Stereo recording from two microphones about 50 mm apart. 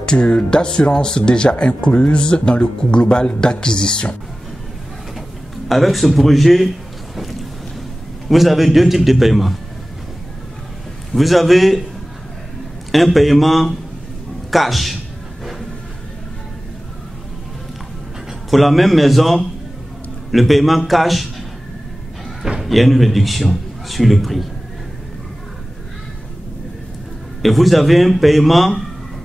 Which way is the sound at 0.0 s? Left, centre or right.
Centre.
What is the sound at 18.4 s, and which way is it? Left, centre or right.
Speech, centre.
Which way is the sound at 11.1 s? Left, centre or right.
Centre.